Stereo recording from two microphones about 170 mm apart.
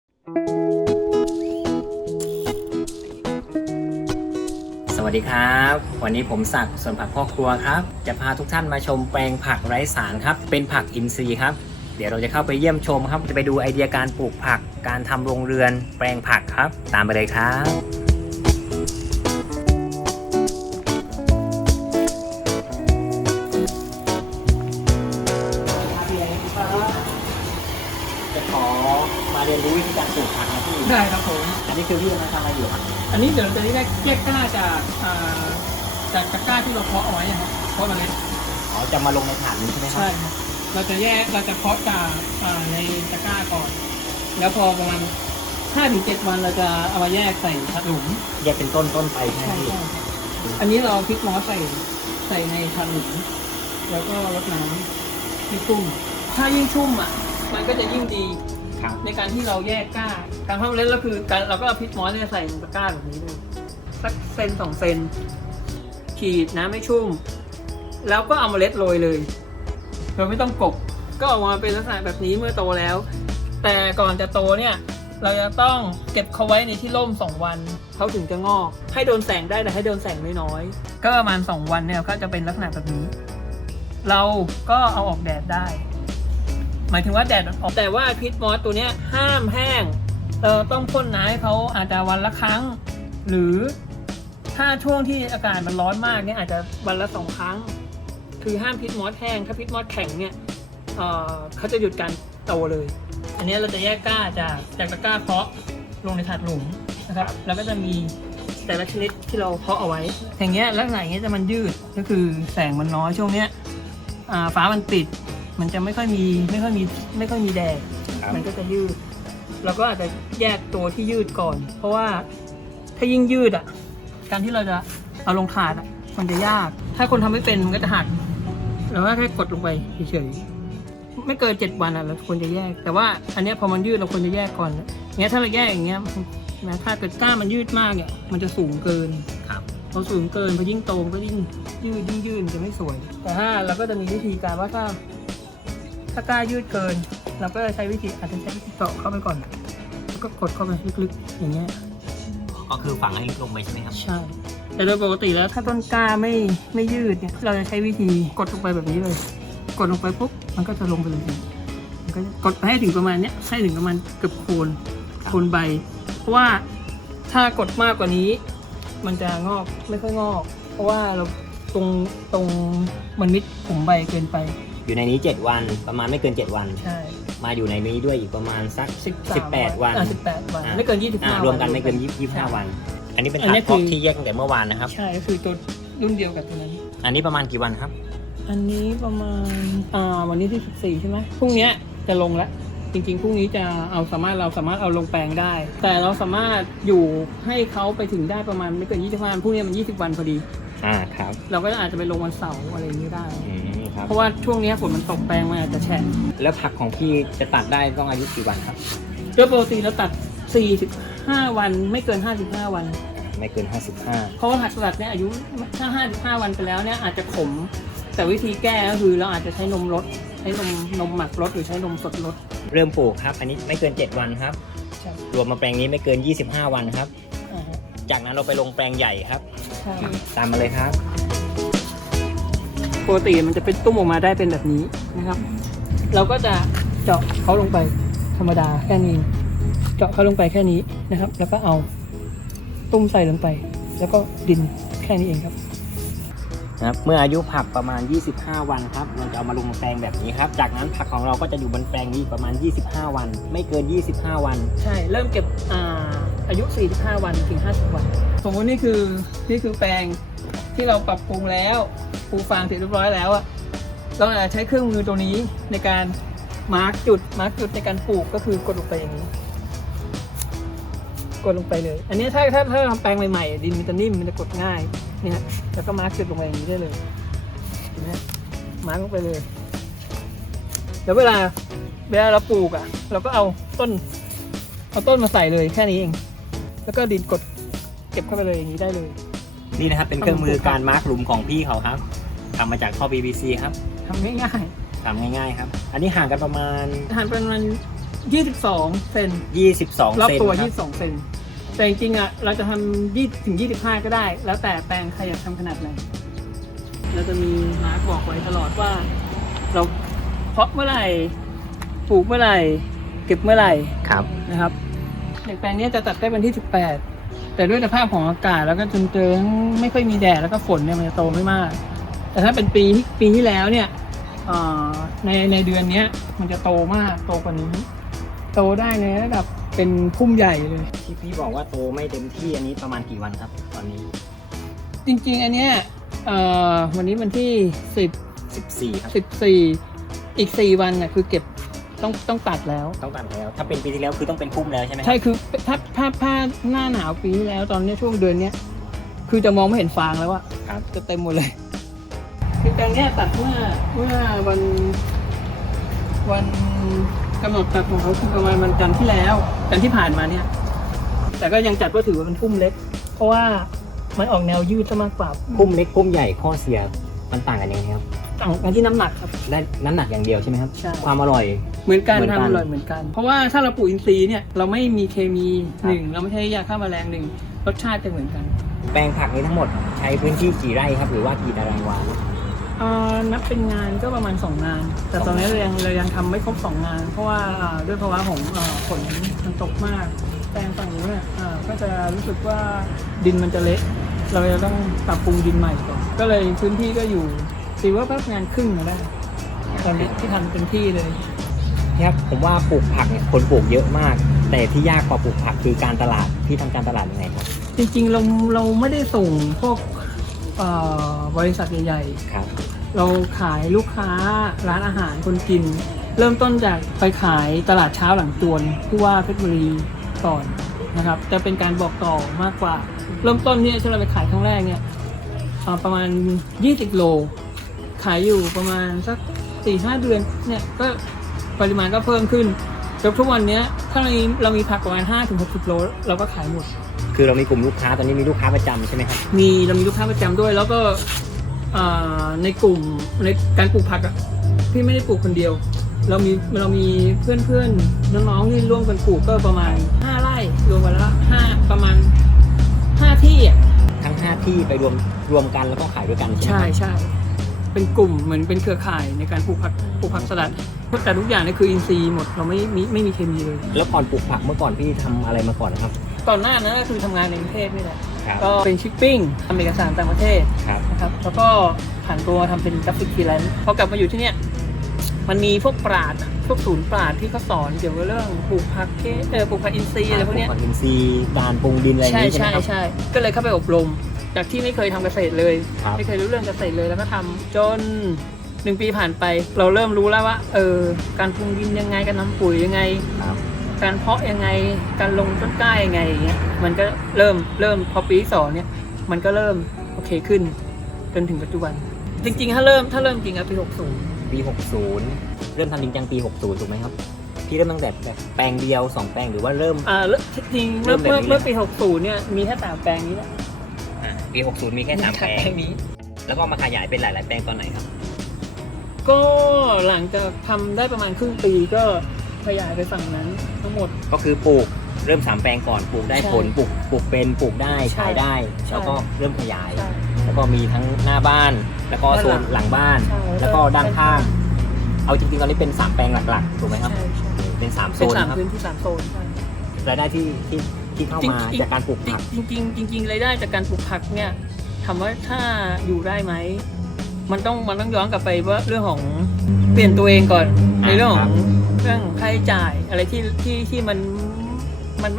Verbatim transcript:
สวัสดีครับวันนี้ผมศักดิ์สวนผักพ่อครัวครับจะพาทุกท่านมาชมแปลงผักไร้สารครับเป็นผักอินทรีย์ครับเดี๋ยวเราจะเข้าไปเยี่ยมชมครับจะไปดูไอเดียการปลูกผักการทำโรงเรือนแปลงผักครับตามไปเลยครับจะขอมาเรียนรู้วิธีการปลูกผักนะพี่ได้ครับผมอันนี้คือพี่มาทำอะไรอยู่ครับอันนี้เดี๋ยวเราจะได้เก็บกล้าจากจากตะกร้าที่เราเพาะเอาไว้นะครับเพาะเมล็ดอ๋อจะมาลงในถาดนี้ใช่ไหมครับใช่ครับเราจะแยกเราจะเพาะจากในตะกร้าก่อนแล้วพอประมาณห้าถึงเจ็ดวันเราจะเอามาแยกใส่ถาดหลุมแยกเป็นต้นต้นไปใช่ไหมอันนี้เราพริกมอสใส่ใส่ในถาดหลุมแล้วก็รดน้ำให้ชุ่มถ้ายิ่งชุ่มอ่ะมันก็จะยิ่งดีในการที่เราแยกก้าการเพาะเมล็ดก็คือการเราก็เอาพริกมอสเนี่ยใส่ในตะกร้าแบบนี้เลยสักเซนสองเซนฉีดน้ำให้ชุ่มแล้วก็เอาเมล็ดโรยเลยเราไม่ต้องกบก็ออกมาเป็นลักษณะแบบนี้เมื่อโตแล้วแต่ก่อนจะโตเนี่ยเราจะต้องเก็บเขาไว้ในที่ร่มสองวันเขาถึงจะงอกให้โดนแสงได้แต่ให้โดนแสงน้อยๆก็ประมาณสองวันเนี่ยก็จะเป็นลักษณะแบบนี้เราก็เอาออกแดดได้หมายถึงว่าแดดออกแต่ว่าพริกมอสตัวนี้ห้ามแห้งเราต้องพ่นน้ำให้เขาอาจจะวันละครั้งหรือถ้าช่วงที่อากาศมันร้อนมากเนี่ยอาจจะวันละสองครั้งคือห้ามพริกมอสแห้งถ้าพริกมอสแข็งเนี่ยเอ่อเขาจะหยุดการโตเลยอันนี้เราจะแยกก้าจากจากตะกร้าเพาะลงในถาดหลุมนะครับแล้วก็จะมีแต่ละชนิดที่เราเพาะเอาไว้อย่างเงี้ยลักษณะอย่างเงี้ยจะมันยืดก็คือแสงมันน้อยช่วงเนี้ยอ่าฟ้ามันปิดมันจะไม่ค่อยมีไม่ค่อยมีไม่ค่อยมีแดดมันก็จะยืดเราก็อาจจะแยกตัวที่ยืดก่อนเพราะว่าถ้ายิ่งยืดอ่ะการที่เราจะเอาลงถาดอ่ะมันจะยากถ้าคนทำไม่เป็นมันก็จะหักเราก็แค่กดลงไปเฉยๆไม่เกินเจ็ดวันอ่ะเราควรจะแยกแต่ว่าอันนี้พอมันยืดเราควรจะแยกก่อนอย่างเงี้ยถ้าเราแยกอย่างเงี้ยนะถ้าเกิดก้ามันยืดมากเนี่ยมันจะสูงเกินครับพอสูงเกินพอยิ่งโตก็ยิ่งยืดยิ่งยืดจะไม่สวยแต่ถ้าเราก็จะมีวิธีการว่าถ้าถ้ากล้ายืดเกินเราก็จะใช้วิธีอาจจะใช้วิธีเจาะเข้าไปก่อนแล้วก็กดเข้าไปลึกๆอย่างเงี้ยก็คือฝังให้ลึกลงไปใช่ไหมครับใช่แต่โดยปกติแล้วถ้าต้นกล้าไม่ไม่ยืดเนี่ยเราจะใช้วิธีกดลงไปแบบนี้เลยกดลงไปปุ๊บมันก็จะลงไปเลยมันก็กดให้ถึงประมาณเนี้ยให้ถึงประมาณเกือบโคนโคนใบเพราะว่าถ้ากดมากกว่านี้มันจะงอกไม่ค่อยงอกเพราะว่าเราตรงตรงมันมิดผมใบเกินไปอยู่ในนี้เจ็ดวันประมาณไม่เกินเจ็ดวันใช่มาอยู่ในนี้ด้วยอีกประมาณสักสิบแปดวันสิบแปดวันไม่เกินยี่สิบห้ารวมกันไม่เกินยี่สิบห้าวันอันนี้เป็นถาดเพาะที่แยกตั้งแต่เมื่อวานนะครับใช่ก็คือตัวรุ่นเดียวกับตัวนั้นอันนี้ประมาณกี่วันครับอันนี้ประมาณอ่าวันนี้ที่สิบสี่ใช่ไหมพรุ่งนี้จะลงแล้วจริงๆพรุ่งนี้จะเอาสามารถเราสามารถเอาลงแปลงได้แต่เราสามารถอยู่ให้เขาไปถึงได้ประมาณไม่เกินยี่สิบห้าวันพรุ่งนี้มันยี่สิบวันพอดีอ่าครับเราก็อาจจะไปลงวันเสาร์อะไรอย่างนี้ได้เพราะว่าช่วงนี้ฝนมันตกแปลงมันอาจจะแฉะแล้วผักของพี่จะตัดได้ต้องอายุกี่วันครับโดยปกติเราตัดสี่สิบห้าวันไม่เกินห้าสิบห้าวันไม่เกินห้าสิบห้าเพราะว่าผักสลัดเนี่ยอายุถ้าห้าสิบห้าวันไปแล้วเนี่ยอาจจะขมแต่วิธีแก้ก็คือเราอาจจะใช้นมรสใช้นมนมหมักรสหรือใช้นมสดรสเริ่มปลูกครับอันนี้ไม่เกินเจ็ดวันครับรวมมาแปลงนี้ไม่เกินยี่สิบห้าวันครับจากนั้นเราไปลงแปลงใหญ่ครับตามมาเลยครับปกติมันจะเป็นตุ้มออกมาได้เป็นแบบนี้นะครับเราก็จะเจาะเขาลงไปธรรมดาแค่นี้เจาะเขาลงไปแค่นี้นะครับแล้วก็เอาตุ้มใส่ลงไปแล้วก็ดินแค่นี้เองครับนะครับเมื่ออายุผักประมาณยี่สิบห้าวันครับเราจะเอามาลงแปลงแบบนี้ครับจากนั้นผักของเราก็จะอยู่บนแปลงนี้ประมาณยี่สิบห้าวันไม่เกินยี่สิบห้าวันใช่เริ่มเก็บอ่าอายุสี่สิบห้าวันถึงห้าสิบวันสมมตินี่คือนี่คือแปลงที่เราปรับปรุงแล้วปูฟางเสร็จเรียบร้อยแล้วอ่ะเราอาจจะใช้เครื่องมือตัวนี้ในการมาร์กจุดมาร์กจุดในการปลูกก็คือกดลงไปอย่างนี้กดลงไปเลยอันนี้ถ้าถ้าถ้าทำแปลงใหม่ๆดินมันจะนิ่มมันจะกดง่ายเนี่ยแล้วก็มาร์กจุดลงไปอย่างนี้ได้เลยเห็นไหมมาร์กลงไปเลยแล้วเวลาเวลาเราปลูกอ่ะเราก็เอาต้นเอาต้นมาใส่เลยแค่นี้เองแล้วก็ดินกดเก็บเข้าไปเลยอย่างนี้ได้เลย นี่นะครับเป็นเครื่องมือการมาร์กหลุมของพี่เขาครับทำมาจากท่อ พี วี ซี ครับทำง่ายๆทำง่ายๆครับอันนี้ห่างกันประมาณห่างประมาณยี่สิบสองเซนยี่สิบสองเซนรอบตัวยี่สิบสองเซนแต่จริงๆอ่ะเราจะทำยี่ถึงยี่สิบห้าก็ได้แล้วแต่แปลงใครอยากทำขนาดไหนเราจะมีมาร์กบอกไว้ตลอดว่าเราเพาะเมื่อไหร่ปลูกเมื่อไหร่เก็บเมื่อไหร่ครับนะครับอย่างแปลงนี้จะตัดได้วันที่สิบแปดแต่ด้วยสภาพของอากาศแล้วก็จนเจอไม่ค่อยมีแดดแล้วก็ฝนเนี่ยมันจะโตไม่มากแต่ถ้าเป็นปีที่ปีที่แล้วเนี่ยในในเดือนนี้มันจะโตมากโตกว่านี้โตได้ในระดับเป็นพุ่มใหญ่เลยที่พี่บอกว่าโตไม่เต็มที่อันนี้ประมาณกี่วันครับตอนนี้จริงๆอันเนี้ยวันนี้วันที่สิบ สิบสี่ครับสิบสี่อีกสี่วันเนี่ยคือเก็บต้องต้องตัดแล้วต้องตัดแล้วถ้าเป็นปีที่แล้วคือต้องเป็นพุ่มแล้วใช่ไหมใช่คือถ้าถ้าถ้าหน้าหนาวปีที่แล้วตอนนี้ช่วงเดือนนี้คือจะมองไม่เห็นฟางแล้วอะครับจะเต็มหมดเลยคือแปลงเนี้ยตัดเมื่อเมื่อวันวันกำหนดตัดของเขาคือประมาณวันจันทร์ที่แล้วจันทร์ที่ผ่านมาเนี่ยแต่ก็ยังจัดว่าถือว่าเป็นพุ่มเล็กเพราะว่ามันออกแนวยืดซะมากกว่าพุ่มเล็กพุ่มใหญ่ข้อเสียมันต่างกันยังไงครับต่างกันที่น้ำหนักครับได้น้ำหนักอย่างเดียวใช่ไหมครับใช่ความอร่อยเหมือนกันความอร่อยเหมือนกันเพราะว่าถ้าเราปลูกอินทรีย์เนี่ยเราไม่มีเคมีหนึ่งเราไม่ใช้ยาฆ่าแมลงหนึ่งรสชาติจะเหมือนกันแปลงผักนี้ทั้งหมดใช้พื้นที่กี่ไร่ครับหรือว่ากี่ตารางวาอ่านับเป็นงานก็ประมาณสองงานแต่ตอนนี้เรายังเรายังทำไม่ครบสองงานเพราะว่าด้วยภาวะของฝนมันตกมากแปลงฝั่งนู้นเนี่ยก็จะรู้สึกว่าดินมันจะเละเราจะต้องปรับปรุงดินใหม่ก่อนก็เลยพื้นที่ก็อยู่ถือว่าพักงานครึ่งมาได้ตอนนี้ที่ทำเป็นที่เลยครับผมว่าปลูกผักเนี่ยคนปลูกเยอะมากแต่ที่ยากกว่าปลูกผักคือการตลาดที่ทำการตลาดยังไงครับจริงๆเราเราไม่ได้ส่งพวกบริษัทใหญ่ๆครับเราขายลูกค้าร้านอาหารคนกินเริ่มต้นจากไปขายตลาดเช้าหลังจวนผู้ว่าเพชรบุรีก่อนนะครับจะเป็นการบอกต่อมากกว่าเริ่มต้นเนี่ยที่เราไปขายครั้งแรกเนี่ยประมาณยี่สิบโลขายอยู่ประมาณสัก สี่ห้า เดือนเนี่ยก็ปริมาณก็เพิ่มขึ้นจนทุกวันนี้ถ้าเรามีเรามีผักประมาณ ห้าถึงหกสิบ โลเราก็ขายหมดคือเรามีกลุ่มลูกค้าตอนนี้มีลูกค้าประจำใช่ไหมครับมีเรามีลูกค้าประจำด้วยแล้วก็ในกลุ่มในการปลูกผักอ่ะพี่ไม่ได้ปลูกคนเดียวเรามีเรามีเพื่อนเพื่อนน้องๆที่ร่วมกันปลูกก็ประมาณห้าไร่รวมกันแล้วห้าประมาณห้าที่อ่ะทั้งห้าที่ไปรวมรวมกันแล้วก็ขายด้วยกันใช่ไหมใช่ใช่เป็นกลุ่มเหมือนเป็นเครือข่ายในการปลูกผักปลูกผักสลัดแต่ทุกอย่างนี่คืออินทรีย์หมดเราไม่มีไม่มีเคมีเลยแล้วก่อนปลูกผักเมื่อก่อนพี่ทำอะไรมาก่อนนะครับก่อนหน้านั้นก็คือทำงานในกรุงเทพนี่แหละก็เป็นชิปปิ้งทำเอกสารต่างประเทศนะครับแล้วก็ผ่านตัวทำเป็นกราฟิกฟรีแลนซ์พอกลับมาอยู่ที่เนี่ยมันมีพวกปราชญ์พวกศูนย์ปราชญ์ที่เขาสอนเกี่ยวกับเรื่องปลูกผักเคเออปลูกผักอินทรีย์อะไรพวกนี้ปลูกผักอินทรีย์การปรุงดินอะไรอย่างนี้ใช่ไหมครับใช่ก็เลยเข้าไปอบรมจากที่ไม่เคยทำเกษตรเลยไม่เคยรู้เรื่องเกษตรเลยแล้วก็ทำจนหนึ่งปีผ่านไปเราเริ่มรู้แล้วว่าเออการปรุงดินยังไงการทำปุ๋ยยังไงการเพาะยังไงการลงต้นกล้ายังไงอย่างเงี้ยมันก็เริ่มเริ่มพอปีสองเนี่ยมันก็เริ่มโอเคขึ้นจนถึงปัจจุบันจริงๆถ้าเริ่มถ้าเริ่มจริงอะปีหกสิบปีหกสิบเริ่มทำจริงจังปีหกสิบถูกไหมครับพี่เริ่มตั้งแต่แบบแปลงเดียวสองแปลงหรือว่าเริ่มอ่าจริงเมื่อเมื่อเมื่อปีหกสิบเนี่ยมีแค่สามแปลงนี้แหละปีหกสิบมีแค่สามแปลงนี้แล้วก็มาขยายเป็นหลายๆแปลงตอนไหนครับก็หลังจากทำได้ประมาณครึ่งปีก็ขยายไปฝั่งนั้นทั้งหมดก็คือปลูกเริ่มสามแปลงก่อนปลูกได้ผลปลูกปลูกเป็นปลูกได้ขายได้แล้วก็เริ่มขยายแล้วก็มีทั้งหน้าบ้านแล้วก็โซนหลังบ้านแล้วก็ด้านข้างเอาจริงๆตอนนี้เป็นสามแปลงหลักๆถูกไหมครับเป็นสามโซนครับเป็นพื้นที่สามโซนรายได้ที่ที่ที่เข้ามาจากการปลูกผักจริงๆจริงๆรายได้จากการปลูกผักเนี่ยถามว่าถ้าอยู่ได้ไหมมันต้องมันต้องย้อนกลับไปว่าเรื่องของเปลี่ยนตัวเองก่อนในเรื่องของเรื่องค่าใช้จ่ายอะไรที่ที่ที่มัน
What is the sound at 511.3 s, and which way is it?
Speech, 15° left (ahead or behind).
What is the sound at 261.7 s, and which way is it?
Speech, centre (ahead or behind).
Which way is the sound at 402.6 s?
Centre (ahead or behind).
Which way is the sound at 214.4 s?
20° left (ahead or behind).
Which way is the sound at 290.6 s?
40° left (ahead or behind).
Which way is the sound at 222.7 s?
55° left (ahead or behind).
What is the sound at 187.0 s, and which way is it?
Speech, 25° left (ahead or behind).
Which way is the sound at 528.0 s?
20° left (ahead or behind).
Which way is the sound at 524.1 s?
55° left (ahead or behind).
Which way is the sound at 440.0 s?
Centre (ahead or behind).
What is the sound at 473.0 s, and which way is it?
Speech, centre (ahead or behind).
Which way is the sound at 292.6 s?
40° left (ahead or behind).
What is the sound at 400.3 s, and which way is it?
Speech, 65° left (ahead or behind).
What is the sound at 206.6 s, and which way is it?
Speech, 65° left (ahead or behind).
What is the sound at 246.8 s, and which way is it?
Speech, 20° left (ahead or behind).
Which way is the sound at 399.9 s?
55° left (ahead or behind).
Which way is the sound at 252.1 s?
Centre (ahead or behind).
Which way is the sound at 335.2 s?
20° left (ahead or behind).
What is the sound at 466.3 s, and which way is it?
Speech, 20° left (ahead or behind).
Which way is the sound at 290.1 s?
20° left (ahead or behind).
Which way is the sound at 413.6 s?
Centre (ahead or behind).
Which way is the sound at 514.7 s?
60° left (ahead or behind).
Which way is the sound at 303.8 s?
20° left (ahead or behind).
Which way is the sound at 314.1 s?
20° right (ahead or behind).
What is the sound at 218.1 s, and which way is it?
Speech, 15° left (ahead or behind).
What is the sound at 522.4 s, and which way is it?
Speech, 20° left (ahead or behind).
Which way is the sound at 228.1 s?
35° left (ahead or behind).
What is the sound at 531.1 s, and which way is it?
Speech, 35° left (ahead or behind).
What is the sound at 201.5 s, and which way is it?
Speech, 20° left (ahead or behind).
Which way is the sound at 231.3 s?
Centre (ahead or behind).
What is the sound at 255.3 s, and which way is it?
Speech, centre (ahead or behind).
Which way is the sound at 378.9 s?
40° left (ahead or behind).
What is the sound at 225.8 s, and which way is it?
Speech, 45° left (ahead or behind).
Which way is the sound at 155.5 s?
Centre (ahead or behind).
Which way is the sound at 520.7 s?
20° left (ahead or behind).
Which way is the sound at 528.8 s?
Centre (ahead or behind).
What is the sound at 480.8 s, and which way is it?
Speech, 20° left (ahead or behind).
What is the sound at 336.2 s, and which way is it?
Speech, 5° left (ahead or behind).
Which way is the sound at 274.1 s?
Centre (ahead or behind).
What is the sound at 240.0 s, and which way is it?
Speech, 40° left (ahead or behind).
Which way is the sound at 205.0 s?
20° left (ahead or behind).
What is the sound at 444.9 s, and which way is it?
Speech, centre (ahead or behind).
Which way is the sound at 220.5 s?
Centre (ahead or behind).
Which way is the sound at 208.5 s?
60° left (ahead or behind).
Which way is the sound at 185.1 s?
Centre (ahead or behind).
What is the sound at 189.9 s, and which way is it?
A woman's voice, 30° left (ahead or behind).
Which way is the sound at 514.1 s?
65° left (ahead or behind).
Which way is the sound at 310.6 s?
5° left (ahead or behind).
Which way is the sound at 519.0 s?
50° left (ahead or behind).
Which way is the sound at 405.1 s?
55° left (ahead or behind).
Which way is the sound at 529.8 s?
Centre (ahead or behind).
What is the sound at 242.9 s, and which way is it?
A woman's voice, 45° left (ahead or behind).